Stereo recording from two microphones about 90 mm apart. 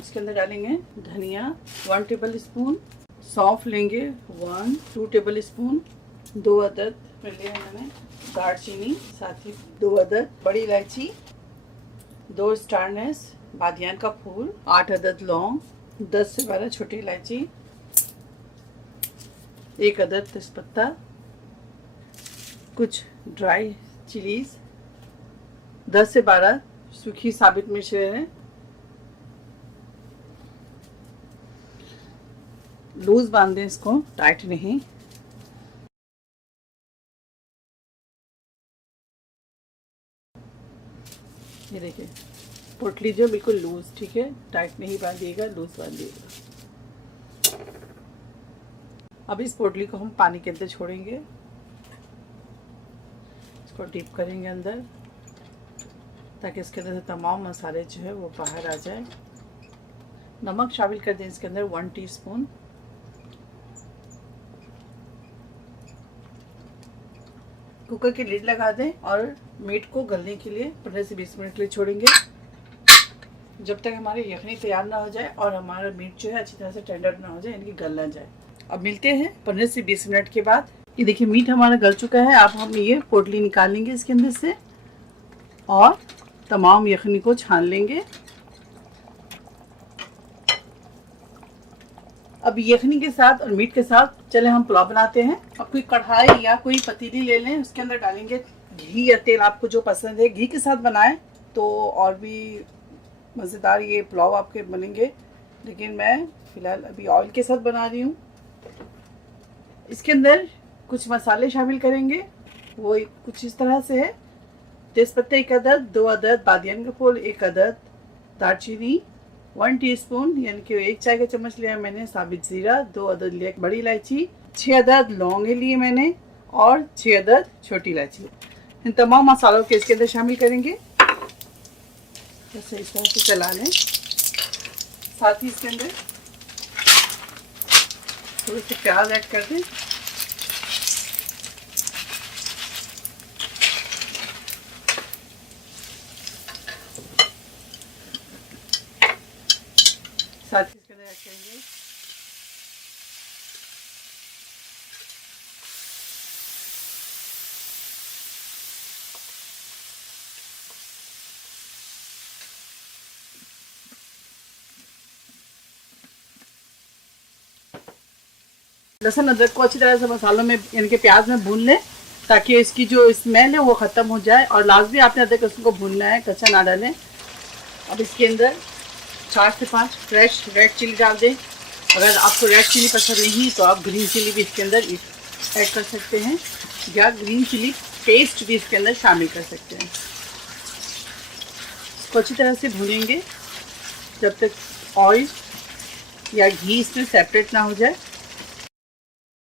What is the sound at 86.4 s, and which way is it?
A woman's voice, 65° left (ahead or behind).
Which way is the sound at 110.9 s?
55° left (ahead or behind).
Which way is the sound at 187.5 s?
60° left (ahead or behind).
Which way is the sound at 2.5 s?
45° left (ahead or behind).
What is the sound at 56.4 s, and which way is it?
Speech, 60° left (ahead or behind).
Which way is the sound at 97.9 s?
45° left (ahead or behind).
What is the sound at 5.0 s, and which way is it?
Speech, 65° left (ahead or behind).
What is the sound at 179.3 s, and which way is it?
Speech, 90° left.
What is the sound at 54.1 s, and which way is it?
Speech, 60° left (ahead or behind).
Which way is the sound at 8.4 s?
40° left (ahead or behind).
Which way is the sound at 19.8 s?
50° left (ahead or behind).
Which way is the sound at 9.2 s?
65° left (ahead or behind).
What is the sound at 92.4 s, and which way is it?
A woman's voice, 55° left (ahead or behind).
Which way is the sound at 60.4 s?
60° left (ahead or behind).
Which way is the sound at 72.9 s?
5° right (ahead or behind).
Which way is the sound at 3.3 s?
55° left (ahead or behind).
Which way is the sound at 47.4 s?
Centre (ahead or behind).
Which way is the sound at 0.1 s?
50° left (ahead or behind).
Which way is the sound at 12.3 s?
60° left (ahead or behind).